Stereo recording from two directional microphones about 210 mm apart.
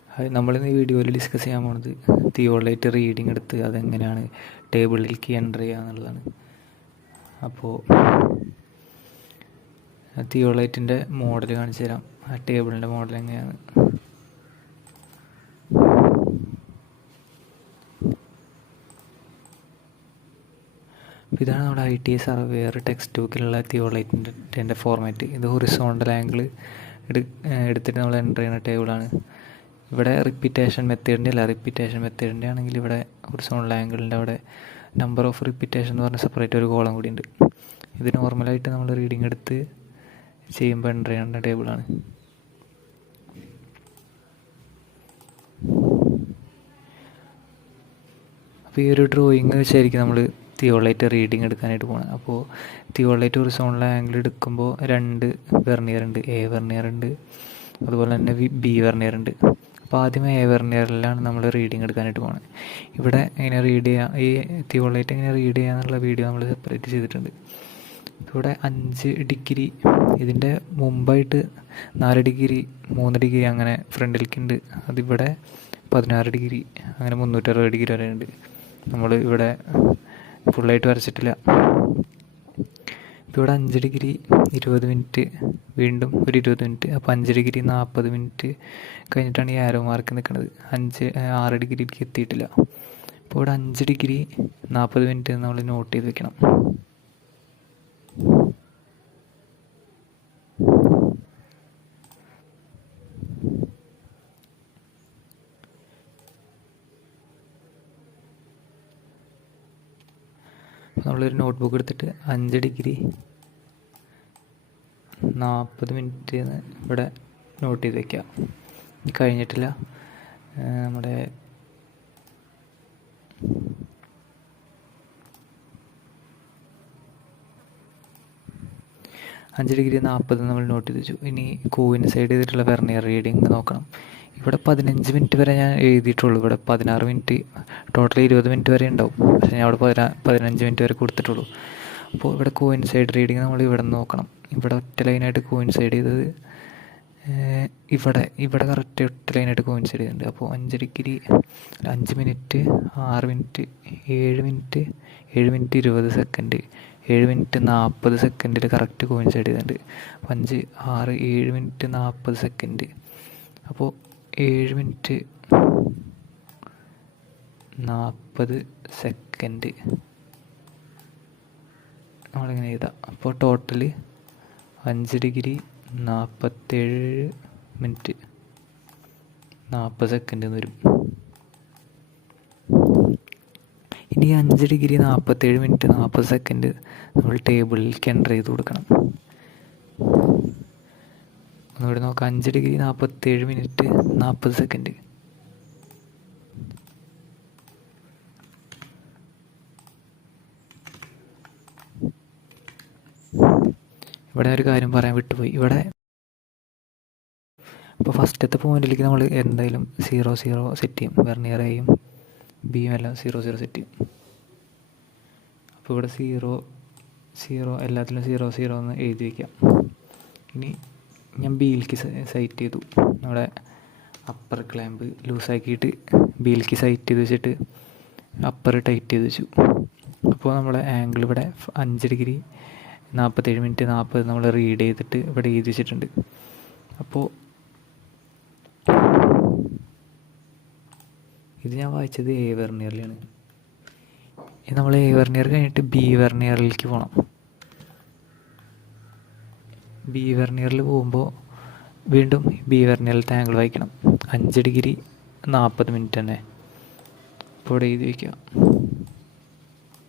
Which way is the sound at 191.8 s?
45° left (ahead or behind).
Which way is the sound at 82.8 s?
50° left (ahead or behind).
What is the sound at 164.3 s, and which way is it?
Speech, 50° left (ahead or behind).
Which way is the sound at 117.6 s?
40° left (ahead or behind).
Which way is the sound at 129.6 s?
50° left (ahead or behind).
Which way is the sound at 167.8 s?
45° left (ahead or behind).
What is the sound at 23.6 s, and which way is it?
Speech, 50° left (ahead or behind).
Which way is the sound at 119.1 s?
45° left (ahead or behind).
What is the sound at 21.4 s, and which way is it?
Speech, 45° left (ahead or behind).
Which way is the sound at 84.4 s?
50° left (ahead or behind).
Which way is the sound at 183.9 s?
55° left (ahead or behind).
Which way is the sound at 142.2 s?
50° left (ahead or behind).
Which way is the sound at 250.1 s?
45° left (ahead or behind).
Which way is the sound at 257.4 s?
45° left (ahead or behind).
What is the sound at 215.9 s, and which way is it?
Speech, 40° left (ahead or behind).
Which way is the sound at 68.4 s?
50° left (ahead or behind).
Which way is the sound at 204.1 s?
50° left (ahead or behind).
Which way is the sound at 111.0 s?
45° left (ahead or behind).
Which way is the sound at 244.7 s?
50° left (ahead or behind).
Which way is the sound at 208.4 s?
50° left (ahead or behind).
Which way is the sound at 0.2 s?
45° left (ahead or behind).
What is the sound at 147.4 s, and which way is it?
Speech, 55° left (ahead or behind).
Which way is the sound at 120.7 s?
45° left (ahead or behind).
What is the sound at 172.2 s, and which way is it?
Speech, 45° left (ahead or behind).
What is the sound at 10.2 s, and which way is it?
Speech, 45° left (ahead or behind).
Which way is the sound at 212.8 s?
45° left (ahead or behind).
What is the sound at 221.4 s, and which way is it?
Speech, 45° left (ahead or behind).